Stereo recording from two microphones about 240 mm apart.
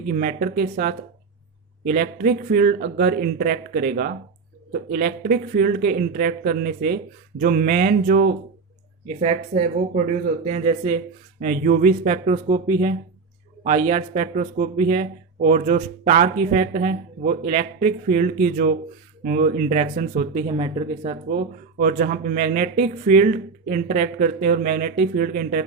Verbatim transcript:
कि मैटर के साथ इलेक्ट्रिक फील्ड अगर इंटरेक्ट करेगा तो इलेक्ट्रिक फील्ड के इंटरेक्ट करने से जो मेन जो इफेक्ट्स है वो प्रोड्यूस होते हैं, जैसे यूवी स्पेक्ट्रोस्कोपी है, आईआर स्पेक्ट्रोस्कोपी है, और जो स्टार्क इफेक्ट है वो इलेक्ट्रिक फील्ड की जो इंटरेक्शंस होती है मैटर के साथ वो, और जहाँ पे मैग्नेटिक फील्ड इंटरेक्ट करते हैं और मैग्नेटिक फील्ड के इंटरेक्ट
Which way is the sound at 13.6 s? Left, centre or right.
Right.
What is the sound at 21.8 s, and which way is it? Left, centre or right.
Speech, right.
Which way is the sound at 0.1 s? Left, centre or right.
Right.